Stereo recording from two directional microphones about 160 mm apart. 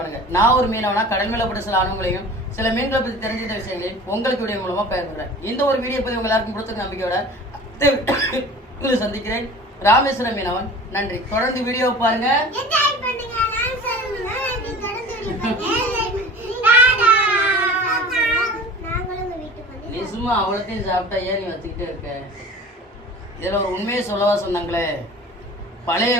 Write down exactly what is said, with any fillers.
நான் ஒரு மீனவனா கடல் மேல பட்ட சில அனுபவங்களையும் சில மீன்களை பற்றி தெரிஞ்சுக்கிட்ட விஷயங்களையும் உங்களுக்கு வீடியோ மூலமா பகிர்ந்துறேன். இந்த ஒரு வீடியோ பத்தி உங்க எல்லாருக்கும் பிடிச்ச நம்பிக்கையோட சந்திக்கிறேன். ராமேஸ்வரம் மீனவன். நன்றி. தொடர்ந்து வீடியோ பாருங்க. நீ சும்மா அவ்வளோத்தையும் சாப்பிட்டா ஏன் நீ வச்சுக்கிட்டே இருக்க? இதுல ஒரு உண்மையை சொல்லவா சொன்னாங்களே, பழைய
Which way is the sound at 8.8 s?
15° left (ahead or behind).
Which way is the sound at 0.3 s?
15° left (ahead or behind).